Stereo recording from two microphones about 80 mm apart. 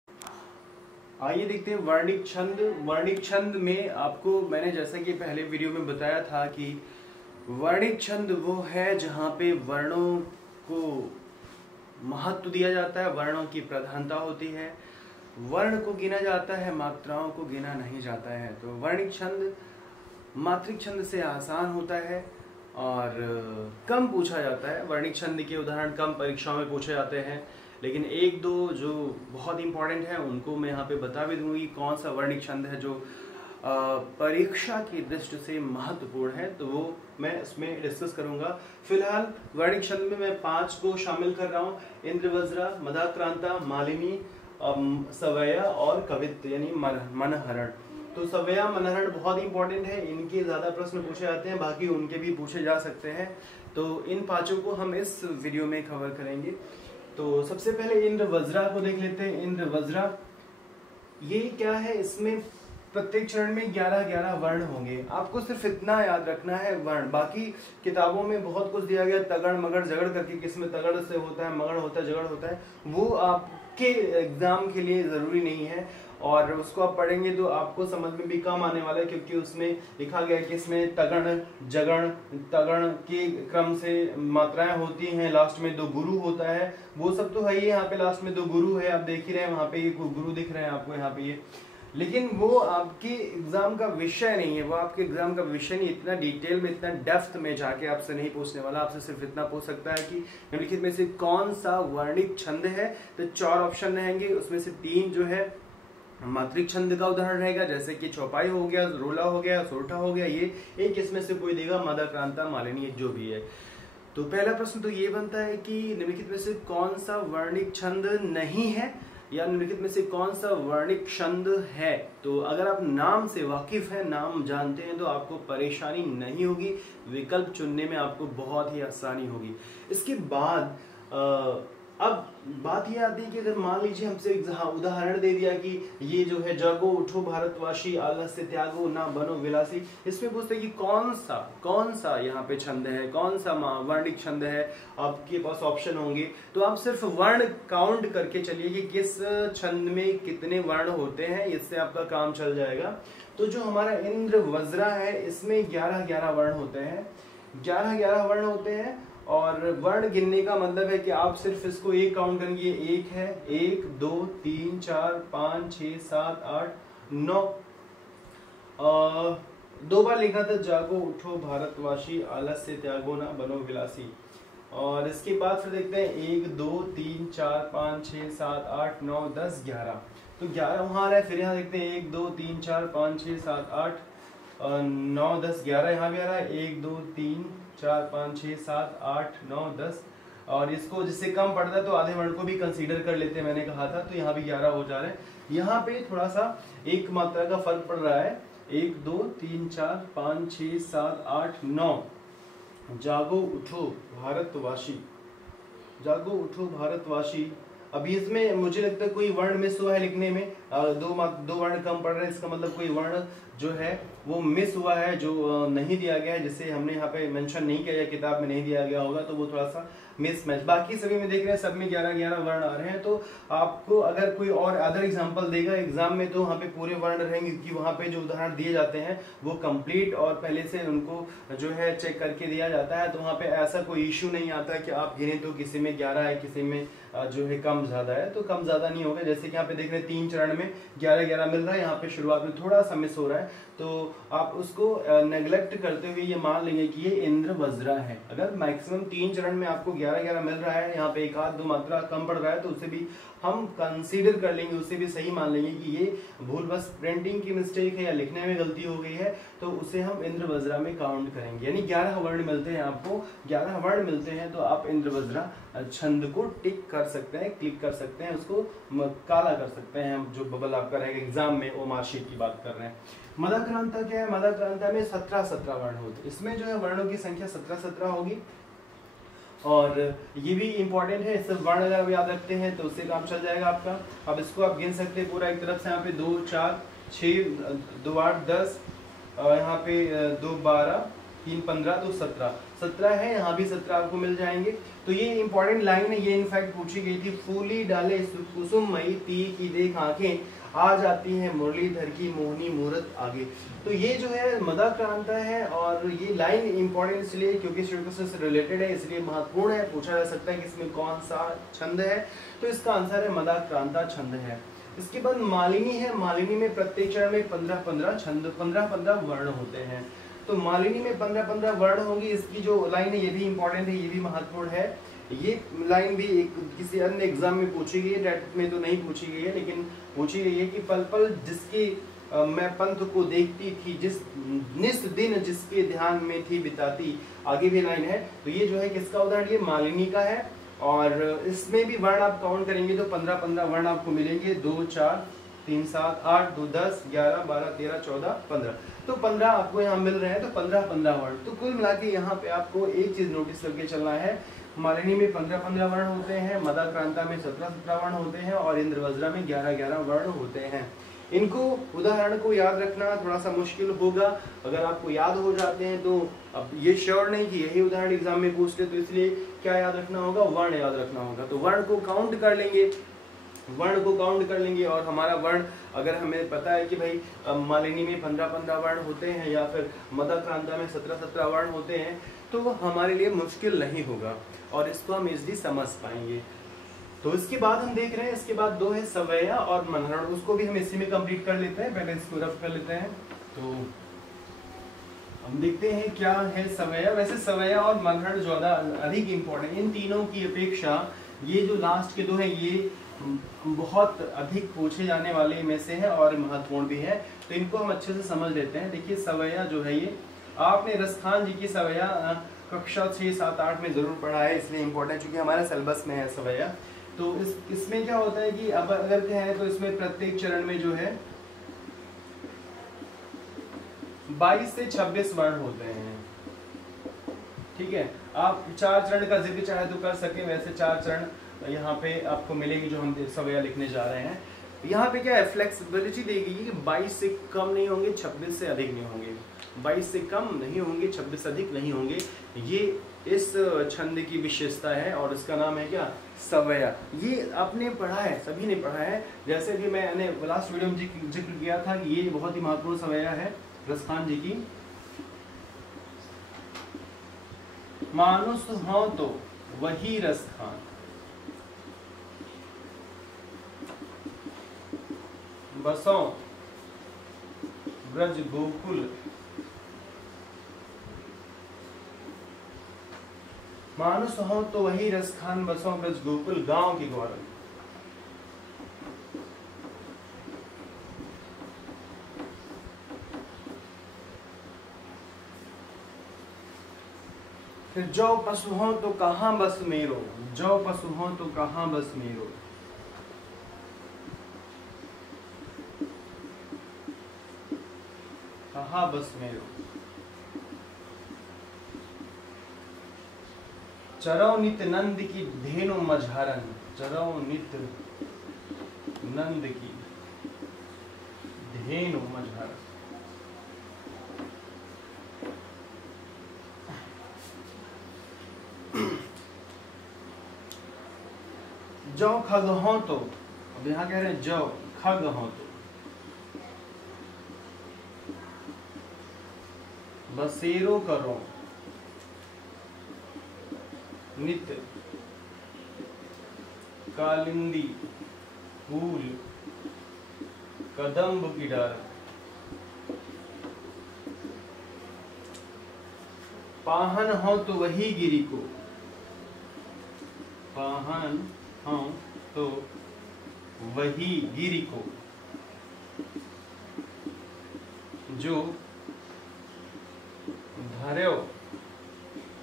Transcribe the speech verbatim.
आइए देखते हैं वर्णिक छंद। वर्णिक छंद में आपको मैंने जैसा कि पहले वीडियो में बताया था कि वर्णिक छंद वो है जहाँ पे वर्णों को महत्व दिया जाता है, वर्णों की प्रधानता होती है, वर्ण को गिना जाता है, मात्राओं को गिना नहीं जाता है। तो वर्णिक छंद मात्रिक छंद से आसान होता है और कम पूछा जाता है। वर्णिक छंद के उदाहरण कम परीक्षाओं में पूछे जाते हैं, लेकिन एक दो जो बहुत इंपॉर्टेंट है उनको मैं यहाँ पे बता भी दूंगी कौन सा वर्णिक छंद है जो परीक्षा की दृष्टि से महत्वपूर्ण है, तो वो मैं इसमें डिस्कस करूंगा। फिलहाल वर्णिक छंद में मैं पांच को शामिल कर रहा हूँ, इंद्रवज्रा, मदाक्रांता, मालिनी, सवैया और कवित्त यानी मनहरण। तो सवैया मनहरण बहुत इंपॉर्टेंट है, इनके ज़्यादा प्रश्न पूछे जाते हैं, बाकी उनके भी पूछे जा सकते हैं। तो इन पांचों को हम इस वीडियो में कवर करेंगे। तो सबसे पहले इंद्रवज्रा को देख लेते हैं। इंद्रवज्रा ये क्या है, इसमें प्रत्येक चरण में ग्यारह ग्यारह वर्ण होंगे। आपको सिर्फ इतना याद रखना है वर्ण, बाकी किताबों में बहुत कुछ दिया गया तगड़ मगड़ जगड़ करके, किसमें तगड़ से होता है, मगड़ होता है, जगड़ होता है, वो आपके एग्जाम के लिए जरूरी नहीं है और उसको आप पढ़ेंगे तो आपको समझ में भी कम आने वाला है, क्योंकि उसमें लिखा गया है कि इसमें तगड़ जगड़ तगड़ के क्रम से मात्राएं होती हैं, लास्ट में दो गुरु होता है, वो सब तो है ही। यहाँ पे लास्ट में दो गुरु है, आप देख ही रहे हैं, वहां पे ये गुरु दिख रहे हैं आपको यहाँ पे ये, लेकिन वो आपके एग्जाम का विषय नहीं है, वो आपके एग्जाम का विषय नहीं। इतना डिटेल में, इतना डेप्थ में जाके आपसे नहीं पूछने वाला, आपसे सिर्फ इतना पूछ सकता है कि निम्नलिखित में से कौन सा वर्णिक छंद है। तो चार ऑप्शन रहेंगे, उसमें से तीन जो है मात्रिक छंद का उदाहरण रहेगा, जैसे कि चौपाई हो गया, रोला हो गया, सोरठा हो गया, ये एक इसमें से कोई देगा, मदाक्रांता, मालिनी, जो भी है। तो पहला प्रश्न तो ये बनता है कि निम्नलिखित में से कौन सा वर्णिक छंद नहीं है या निम्नलिखित में से कौन सा वर्णिक छंद है। तो अगर आप नाम से वाकिफ हैं, नाम जानते हैं, तो आपको परेशानी नहीं होगी, विकल्प चुनने में आपको बहुत ही आसानी होगी। इसके बाद आ, अब बात यह आती है कि अगर मान लीजिए हमसे उदाहरण दे दिया कि ये जो है जागो उठो भारतवासी, आलस से त्यागो ना बनो विलासी, इसमें पूछते हैं कि कौन सा कौन सा यहाँ पे छंद है, कौन सा वर्णिक छंद है। आपके पास ऑप्शन होंगे, तो आप सिर्फ वर्ण काउंट करके चलिए कि किस छंद में कितने वर्ण होते हैं, इससे आपका काम चल जाएगा। तो जो हमारा इंद्रवज्रा है, इसमें ग्यारह ग्यारह वर्ण होते हैं, ग्यारह ग्यारह वर्ण होते हैं। और वर्ण गिनने का मतलब है कि आप सिर्फ इसको एक काउंट करेंगे, एक है, एक दो तीन चार पाँच छः सात आठ नौ, दो बार लिखा था जागो उठो भारतवासी, आलस से त्यागो ना बनो विलासी। और इसके बाद फिर देखते हैं एक दो तीन चार पाँच छः सात आठ नौ दस ग्यारह, तो ग्यारह वहाँ आ रहा है। फिर यहाँ देखते हैं एक दो तीन चार पाँच छः सात आठ नौ दस ग्यारह, यहाँ भी आ रहा है एक दो तीन चार पाँच छः सात आठ नौ दस। और इसको जिससे कम पड़ता है तो आधे वर्ण को भी कंसीडर कर लेते हैं, मैंने कहा था, तो यहाँ भी ग्यारह हो जा रहे हैं। यहाँ पे थोड़ा सा एक मात्रा का फर्क पड़ रहा है, एक दो तीन चार पाँच छः सात आठ नौ, जागो उठो भारतवासी, जागो उठो भारतवासी। अभी इसमें मुझे लगता है कोई वर्ण मिस हुआ है लिखने में, दो दो वर्ण कम पड़ रहे हैं, इसका मतलब कोई वर्ण जो है वो मिस हुआ है, जो नहीं दिया गया है, जिसे हमने यहाँ पे मेंशन नहीं किया या किताब में नहीं दिया गया होगा, तो वो थोड़ा सा मिस मैच। बाकी सभी में देख रहे हैं, सब में ग्यारह ग्यारह वर्ण आ रहे हैं। तो आपको अगर कोई और अदर एग्जाम्पल देगा एग्जाम में, तो वहाँ पे पूरे वर्ण रहेंगे, क्योंकि वहाँ पे जो उदाहरण दिए जाते हैं वो कंप्लीट और पहले से उनको जो है चेक करके दिया जाता है। तो वहाँ पे ऐसा कोई इश्यू नहीं आता कि आप गिने तो किसी में ग्यारह है, किसी में जो है कम ज्यादा है, तो कम ज्यादा नहीं होगा। जैसे कि यहाँ पे देख रहे हैं तीन चरण में ग्यारह ग्यारह मिल रहा है, यहाँ पे शुरुआत में थोड़ा सा मिस हो रहा है, तो आप उसको नेग्लेक्ट करते हुए ये मान लेंगे कि ये इंद्रवज्रा है। अगर मैक्सिमम तीन चरण में आपको ग्यारह ग्यारह मिल रहा है, यहाँ पे एक आध दो मात्रा कम पड़ रहा है, तो उसे भी हम कंसीडर कर लेंगे, उसे भी सही मान लेंगे कि ये भूल बस प्रिंटिंग की मिस्टेक है या लिखने में गलती हो गई है, तो उसे हम इंद्रवज्रा में काउंट करेंगे। यानी ग्यारह वर्ण मिलते हैं आपको, ग्यारह वर्ण मिलते हैं, तो आप इंद्रवज्रा छंद को टिक कर सकते हैं, क्लिक कर सकते हैं, उसको काला कर सकते हैं, जो बबल आपका रहेगा एग्जाम में, वो मार्कशीट की बात कर रहे हैं। मदाक्रांता क्या है? मदाक्रांता में सत्रह सत्रह वर्ण होते हैं, इसमें जो है वर्णों की संख्या सत्रह सत्रह होगी। और ये भी इंपॉर्टेंट है, इससे वर्ण अगर आप याद रखते हैं तो उससे काम चल जाएगा आपका। अब इसको आप गिन सकते हैं पूरा एक तरफ से, यहाँ पे दो चार छः दो आठ दस यहाँ पे दो बारह, तीन पंद्रह, दो सत्रह, सत्रह है, यहाँ भी सत्रह आपको मिल जाएंगे। तो ये इंपॉर्टेंट लाइन है, ये इनफैक्ट पूछी गई थी। फूली डाले कुसुममयी ती की देख आंखें, आ जाती है मुरलीधर की मोहनी मूरत आगे। तो ये जो है मदाक्रांता है और ये लाइन इंपॉर्टेंट इसलिए क्योंकि श्रीकृष्ण से रिलेटेड है, इसलिए महत्वपूर्ण है। पूछा जा सकता है कि इसमें कौन सा छंद है, तो इसका आंसर है मदाक्रांता छंद है। इसके बाद मालिनी है। मालिनी में प्रत्येक चरण में पंद्रह पंद्रह छंद, पंद्रह पंद्रह वर्ण होते हैं। तो मालिनी में पंद्रह पंद्रह वर्ण होंगी। इसकी जो लाइन है ये भी इंपॉर्टेंट है, ये भी महत्वपूर्ण है। ये लाइन भी एक किसी अन्य एग्जाम में पूछी गई है, टेट में तो नहीं पूछी गई है, लेकिन पूछी गई है कि पल पल जिसकी आ, मैं पंथ को देखती थी, जिस निस दिन जिसके ध्यान में थी बिताती, आगे भी लाइन है। तो ये जो है किसका उदाहरण, ये मालिनी का है। और इसमें भी वर्ण आप काउंट करेंगे तो पंद्रह पंद्रह वर्ण आपको मिलेंगे। दो चार तीन सात आठ, दो दस, ग्यारह बारह तेरह चौदह पंद्रह, तो पंद्रह आपको यहाँ मिल रहे हैं। तो पंद्रह पंद्रह वर्ण। तो कुल मिला के यहाँ पे आपको एक चीज नोटिस करके चलना है, मालिनी में पंद्रह पंद्रह वर्ण होते हैं, मदाक्रांता में सत्रह सत्रह वर्ण होते हैं और इंद्रवज्रा में ग्यारह ग्यारह वर्ण होते हैं। इनको उदाहरण को याद रखना थोड़ा सा मुश्किल होगा। अगर आपको याद हो जाते हैं तो अब ये श्योर नहीं कि यही उदाहरण एग्जाम में पूछते, तो इसलिए क्या याद रखना होगा, वर्ण याद रखना होगा। तो वर्ण को काउंट कर लेंगे, वर्ण को काउंट कर लेंगे और हमारा वर्ण अगर हमें पता है कि भाई मालिनी में पंद्रह पंद्रह वर्ण होते हैं या फिर मदाक्रांता में सत्रह सत्रह वर्ण होते हैं, तो वो हमारे लिए मुश्किल नहीं होगा और इसको हम इजली समझ पाएंगे। तो इसके बाद हम देख रहे हैं, इसके बाद दो है सवैया और मनहरण, उसको भी हम इसी में कंप्लीट कर लेते हैं। पहले इसको रफ कर लेते हैं। तो हम देखते हैं क्या है सवैया। वैसे सवैया और मनहरण ज्यादा अधिक इंपॉर्टेंट, इन तीनों की अपेक्षा ये जो लास्ट के दो हैं ये बहुत अधिक पूछे जाने वाले में से है और महत्वपूर्ण भी है। तो इनको हम अच्छे से समझ लेते हैं। देखिए सवैया जो है ये आपने रसखान जी की सवैया कक्षा छः सात आठ में जरूर पढ़ा है, इसलिए इम्पोर्टेंट क्योंकि हमारे सिलेबस में है सवैया। तो इस इसमें क्या होता है कि अब अगर कहें तो इसमें प्रत्येक चरण में जो है बाईस से छब्बीस वर्ण होते हैं। ठीक है, आप चार चरण का जिक्र चाहे तो कर सके, वैसे चार चरण यहाँ पे आपको मिलेंगे जो हम सवैया लिखने जा रहे हैं। यहाँ पे क्या है, फ्लेक्सिबिलिटी देगी कि बाईस से कम नहीं होंगे, छब्बीस से अधिक नहीं होंगे, बाईस से कम नहीं होंगे, छब्बीस से अधिक नहीं होंगे। ये इस छंद की विशेषता है और इसका नाम है क्या, सवैया। ये आपने पढ़ा है, सभी ने पढ़ा है। जैसे कि मैंने लास्ट वीडियो में जिक्र किया था कि ये बहुत ही महत्वपूर्ण सवैया है रसखान जी की। मानुस हो तो वही रसखान, बसों ब्रज गोकुल, मानुस हो तो वही रसखान, बसों ब्रज गोकुल, गांव की गौरव। फिर जो पशु हो तो कहाँ बस मेरो, जो पशु हो तो कहाँ बस मेरो, कहाँ बस मेरो, चरो नित नंद की धेनु मझारन, चरो नित नंद की धेनु मझारन। जो खग हो तो, अब यहाँ कह रहे हैं जो खग हो तो, बसेरो करो नित कालिंदी फूल कदम्ब की डार, पाहन हो तो वही गिरी को, पाहन हो तो वही गिरी को, जो धर्यो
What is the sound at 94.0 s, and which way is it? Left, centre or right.
A man's voice, left.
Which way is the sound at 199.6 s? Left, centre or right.
Centre.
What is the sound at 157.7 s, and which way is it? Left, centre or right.
Speech, centre.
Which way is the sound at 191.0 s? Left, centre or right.
Centre.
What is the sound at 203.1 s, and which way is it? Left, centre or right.
Speech, centre.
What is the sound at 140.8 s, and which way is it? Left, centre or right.
Speech, centre.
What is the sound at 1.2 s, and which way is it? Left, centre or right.
Speech, left.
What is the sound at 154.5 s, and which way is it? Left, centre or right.
Speech, left.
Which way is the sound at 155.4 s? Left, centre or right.
Centre.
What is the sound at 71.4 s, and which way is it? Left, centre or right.
A man's voice, centre.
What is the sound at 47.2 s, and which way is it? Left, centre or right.
A man's voice, left.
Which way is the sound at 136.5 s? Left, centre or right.
Centre.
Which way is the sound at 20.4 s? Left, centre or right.
Left.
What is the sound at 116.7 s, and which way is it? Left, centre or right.
A man's voice, centre.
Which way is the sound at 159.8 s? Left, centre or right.
Left.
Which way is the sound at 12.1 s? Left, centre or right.
Left.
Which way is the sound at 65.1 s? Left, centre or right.
Centre.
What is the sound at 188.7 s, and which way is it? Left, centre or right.
A man's voice, centre.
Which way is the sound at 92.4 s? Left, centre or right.
Centre.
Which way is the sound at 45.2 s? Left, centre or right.
Centre.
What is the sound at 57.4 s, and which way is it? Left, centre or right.
A man's voice, centre.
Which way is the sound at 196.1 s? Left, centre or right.
Centre.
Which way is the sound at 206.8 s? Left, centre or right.
Centre.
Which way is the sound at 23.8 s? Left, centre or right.
Left.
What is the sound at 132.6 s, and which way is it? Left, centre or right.
Speech, centre.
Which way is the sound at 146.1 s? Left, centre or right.
Left.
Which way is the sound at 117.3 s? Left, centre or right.
Centre.